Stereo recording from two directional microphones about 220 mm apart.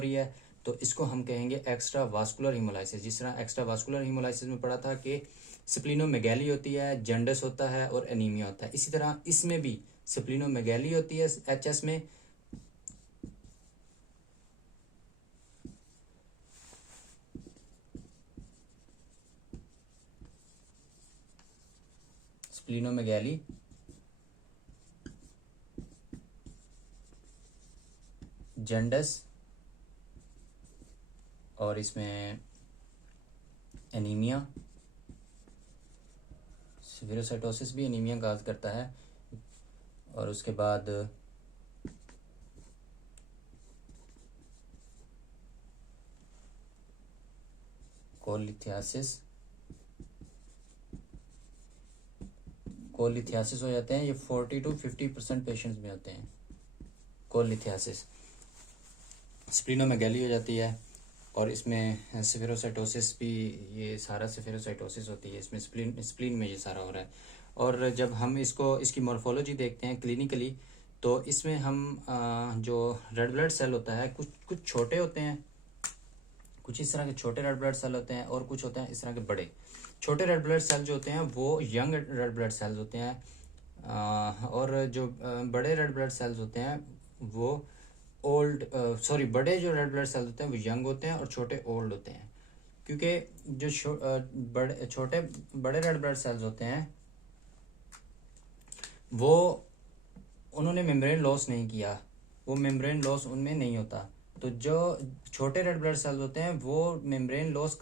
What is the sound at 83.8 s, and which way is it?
Speech, 30° left (ahead or behind).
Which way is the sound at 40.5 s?
25° left (ahead or behind).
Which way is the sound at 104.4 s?
25° left (ahead or behind).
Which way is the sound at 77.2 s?
25° left (ahead or behind).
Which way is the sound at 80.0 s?
30° left (ahead or behind).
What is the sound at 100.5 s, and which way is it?
Speech, 30° left (ahead or behind).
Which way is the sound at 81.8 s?
25° left (ahead or behind).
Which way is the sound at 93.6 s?
30° left (ahead or behind).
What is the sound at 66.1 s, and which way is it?
Speech, 25° left (ahead or behind).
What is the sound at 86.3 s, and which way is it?
Speech, 30° left (ahead or behind).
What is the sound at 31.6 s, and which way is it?
Speech, 20° left (ahead or behind).